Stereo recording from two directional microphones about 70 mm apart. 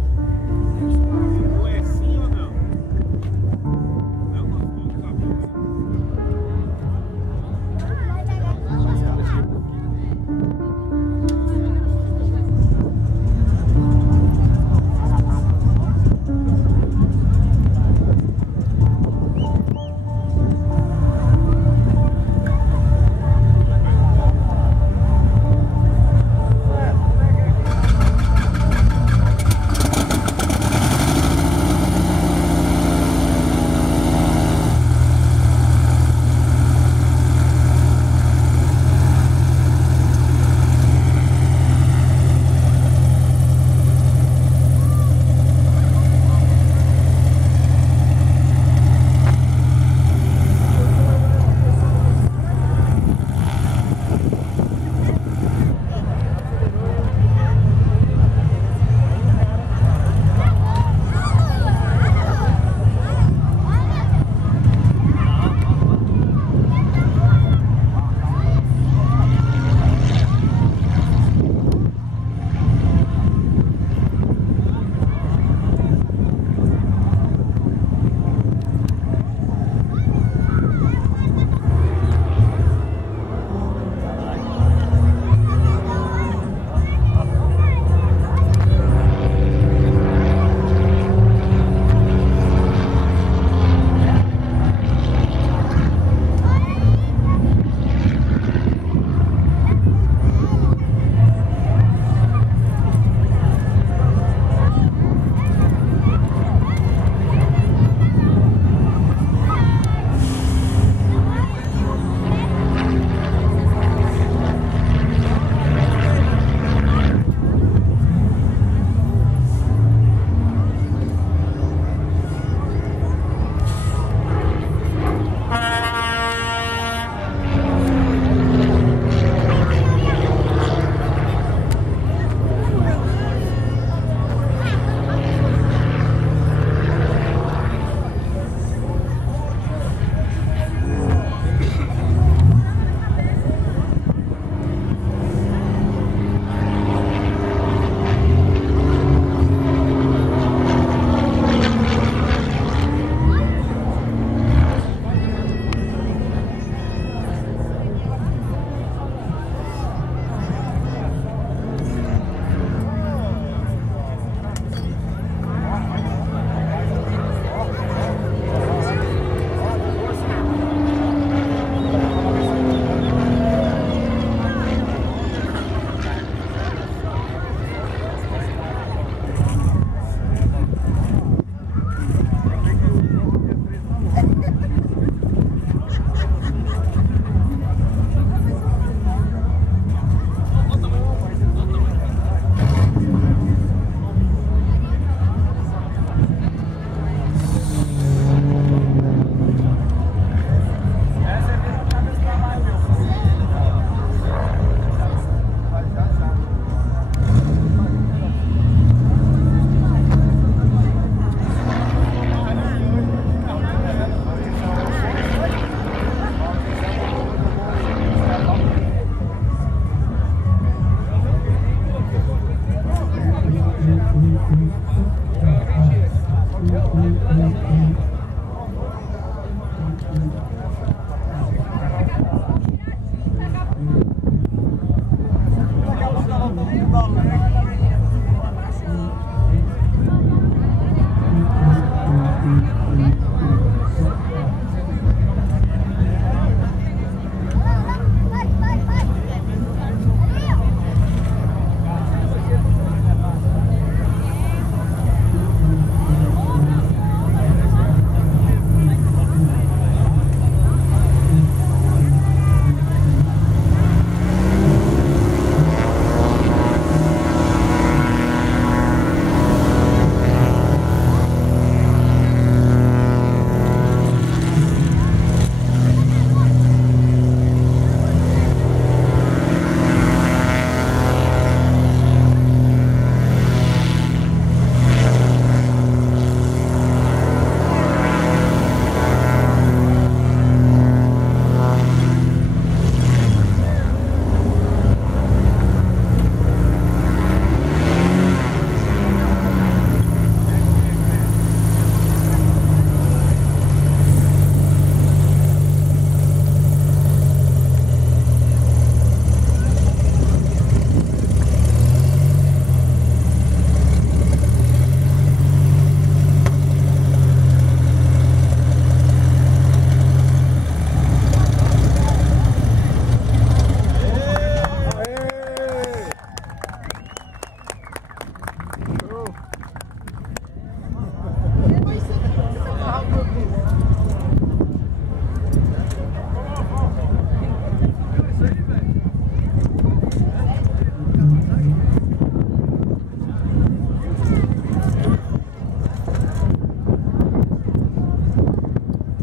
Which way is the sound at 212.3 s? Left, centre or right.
Right.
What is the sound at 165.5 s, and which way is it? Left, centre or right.
Vehicle, left.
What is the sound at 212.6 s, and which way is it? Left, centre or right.
Vehicle, right.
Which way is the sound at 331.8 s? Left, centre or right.
Right.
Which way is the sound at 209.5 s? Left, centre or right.
Right.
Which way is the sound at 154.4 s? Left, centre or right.
Centre.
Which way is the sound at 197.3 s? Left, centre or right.
Centre.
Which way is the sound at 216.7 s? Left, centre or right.
Centre.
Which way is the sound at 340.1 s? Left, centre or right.
Right.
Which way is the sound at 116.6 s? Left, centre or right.
Centre.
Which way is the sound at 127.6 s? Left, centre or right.
Centre.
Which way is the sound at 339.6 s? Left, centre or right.
Right.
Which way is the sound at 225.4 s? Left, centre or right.
Left.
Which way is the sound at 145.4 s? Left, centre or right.
Left.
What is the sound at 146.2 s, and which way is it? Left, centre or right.
Vehicle, centre.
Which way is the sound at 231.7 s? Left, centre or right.
Left.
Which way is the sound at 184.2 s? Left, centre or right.
Left.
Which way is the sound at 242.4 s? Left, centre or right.
Centre.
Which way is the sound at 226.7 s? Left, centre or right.
Centre.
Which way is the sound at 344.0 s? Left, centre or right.
Right.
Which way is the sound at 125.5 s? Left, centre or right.
Left.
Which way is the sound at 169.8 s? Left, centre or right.
Left.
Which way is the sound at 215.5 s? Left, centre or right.
Centre.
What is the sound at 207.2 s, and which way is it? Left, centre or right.
Vehicle, right.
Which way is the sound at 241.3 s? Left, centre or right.
Centre.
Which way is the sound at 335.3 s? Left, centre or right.
Right.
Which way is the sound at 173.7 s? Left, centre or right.
Centre.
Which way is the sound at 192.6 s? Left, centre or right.
Left.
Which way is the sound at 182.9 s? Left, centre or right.
Left.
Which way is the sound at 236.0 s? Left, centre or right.
Left.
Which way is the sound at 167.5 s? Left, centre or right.
Left.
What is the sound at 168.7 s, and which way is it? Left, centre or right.
Vehicle, left.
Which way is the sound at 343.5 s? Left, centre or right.
Right.